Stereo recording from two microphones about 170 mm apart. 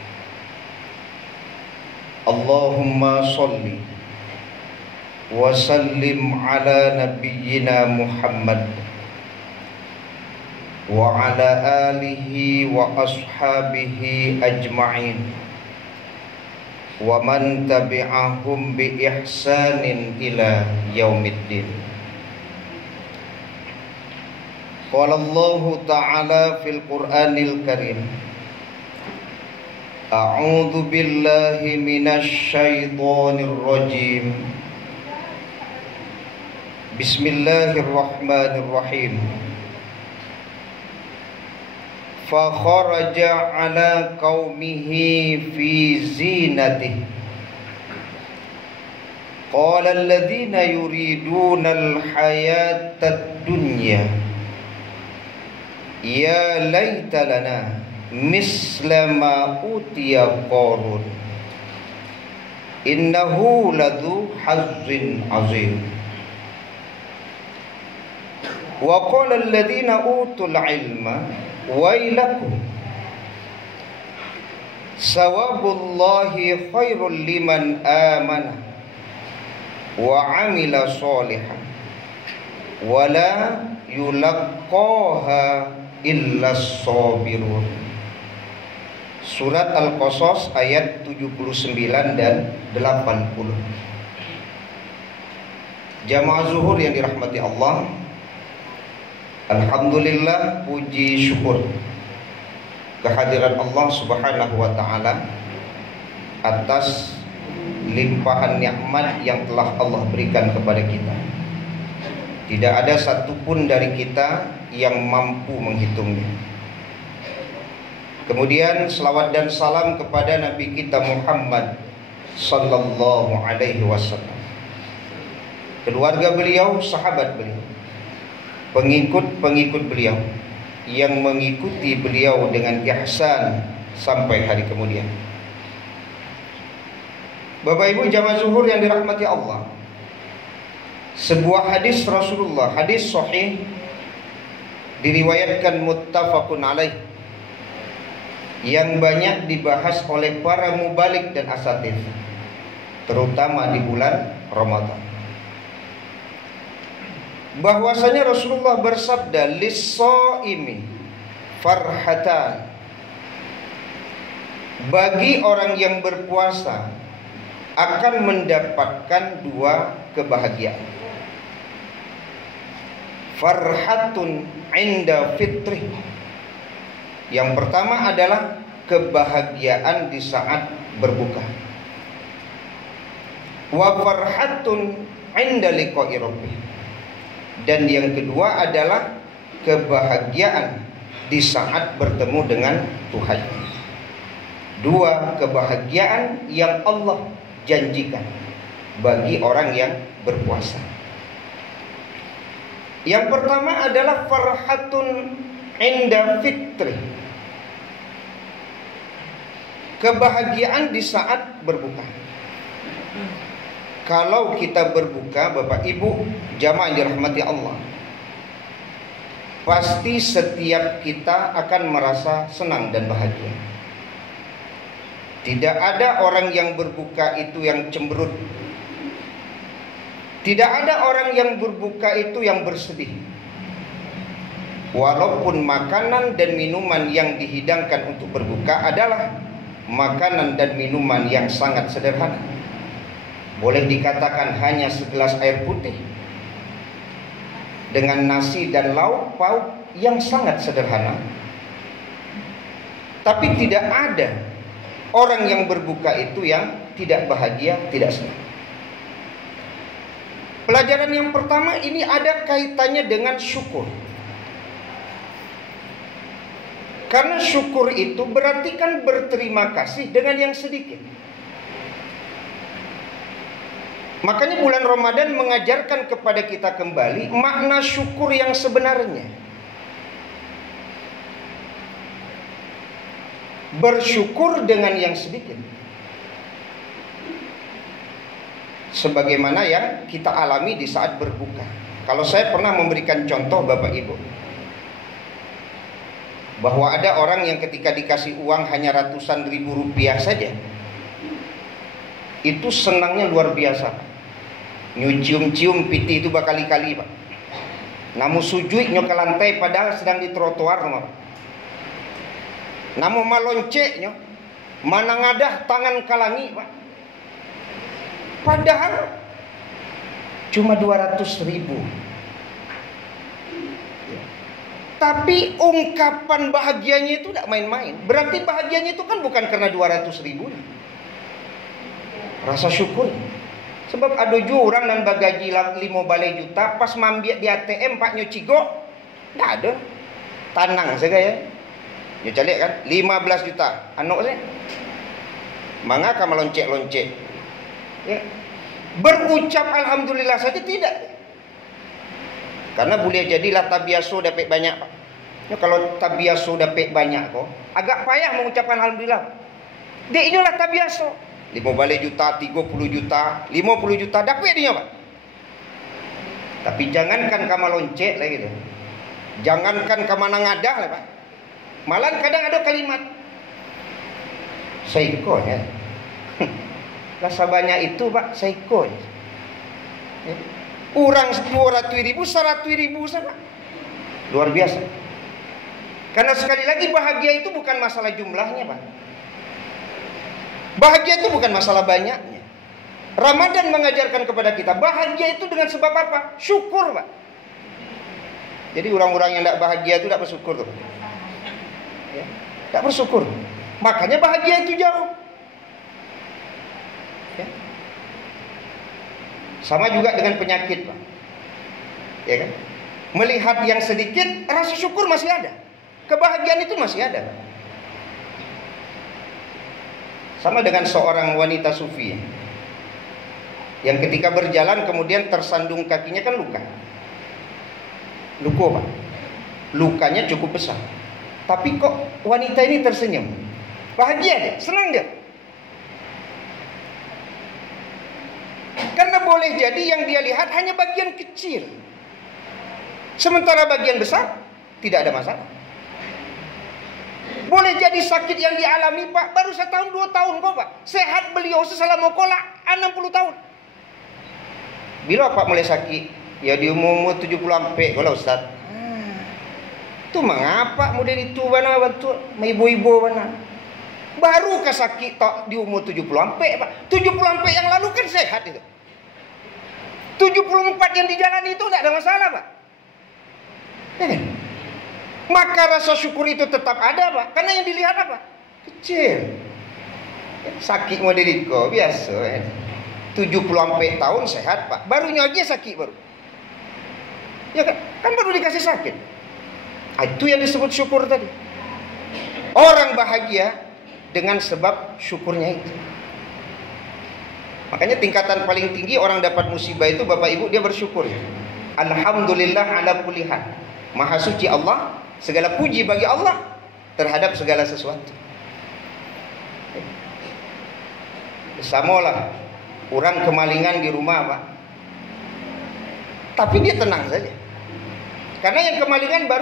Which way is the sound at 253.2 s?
40° right (ahead or behind).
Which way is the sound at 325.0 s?
35° right (ahead or behind).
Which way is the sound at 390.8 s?
25° right (ahead or behind).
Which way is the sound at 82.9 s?
40° right (ahead or behind).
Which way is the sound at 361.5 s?
40° right (ahead or behind).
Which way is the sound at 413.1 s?
40° right (ahead or behind).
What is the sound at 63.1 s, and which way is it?
A man's voice, 45° right (ahead or behind).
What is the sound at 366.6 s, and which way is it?
Speech, 40° right (ahead or behind).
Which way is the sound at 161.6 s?
40° right (ahead or behind).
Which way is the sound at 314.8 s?
40° right (ahead or behind).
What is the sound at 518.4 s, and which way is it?
A man's voice, 40° right (ahead or behind).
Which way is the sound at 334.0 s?
45° right (ahead or behind).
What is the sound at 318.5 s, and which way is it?
A woman's voice, 35° right (ahead or behind).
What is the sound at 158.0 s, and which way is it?
A man's voice, 40° right (ahead or behind).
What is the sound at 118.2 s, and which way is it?
A man's voice, 40° right (ahead or behind).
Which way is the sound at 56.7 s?
40° right (ahead or behind).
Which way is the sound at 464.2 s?
45° right (ahead or behind).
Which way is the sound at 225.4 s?
40° right (ahead or behind).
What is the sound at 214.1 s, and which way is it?
Speech, 40° right (ahead or behind).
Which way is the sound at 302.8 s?
40° right (ahead or behind).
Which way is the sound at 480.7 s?
40° right (ahead or behind).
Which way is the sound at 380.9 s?
40° right (ahead or behind).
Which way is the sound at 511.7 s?
45° right (ahead or behind).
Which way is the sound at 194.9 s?
40° right (ahead or behind).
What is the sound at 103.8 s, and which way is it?
A man's voice, 40° right (ahead or behind).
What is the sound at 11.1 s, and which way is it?
A man's voice, 40° right (ahead or behind).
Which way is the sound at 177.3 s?
40° right (ahead or behind).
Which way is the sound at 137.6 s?
40° right (ahead or behind).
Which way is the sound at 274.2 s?
40° right (ahead or behind).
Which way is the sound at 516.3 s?
40° right (ahead or behind).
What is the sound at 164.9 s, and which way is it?
A man's voice, 40° right (ahead or behind).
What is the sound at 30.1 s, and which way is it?
A man's voice, 40° right (ahead or behind).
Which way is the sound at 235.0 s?
40° right (ahead or behind).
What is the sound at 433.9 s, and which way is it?
A woman's voice, 45° right (ahead or behind).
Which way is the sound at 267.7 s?
40° right (ahead or behind).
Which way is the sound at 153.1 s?
40° right (ahead or behind).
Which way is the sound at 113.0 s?
40° right (ahead or behind).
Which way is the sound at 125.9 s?
40° right (ahead or behind).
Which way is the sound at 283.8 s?
50° right (ahead or behind).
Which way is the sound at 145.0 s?
40° right (ahead or behind).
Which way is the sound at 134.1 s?
40° right (ahead or behind).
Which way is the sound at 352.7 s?
35° right (ahead or behind).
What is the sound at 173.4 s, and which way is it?
A man's voice, 40° right (ahead or behind).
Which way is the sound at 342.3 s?
40° right (ahead or behind).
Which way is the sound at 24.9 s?
40° right (ahead or behind).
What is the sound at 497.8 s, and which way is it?
A man's voice, 40° right (ahead or behind).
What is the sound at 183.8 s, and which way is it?
A man's voice, 40° right (ahead or behind).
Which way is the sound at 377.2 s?
40° right (ahead or behind).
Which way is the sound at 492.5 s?
40° right (ahead or behind).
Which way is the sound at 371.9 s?
40° right (ahead or behind).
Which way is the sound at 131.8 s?
35° right (ahead or behind).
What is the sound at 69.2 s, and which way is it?
A man's voice, 30° right (ahead or behind).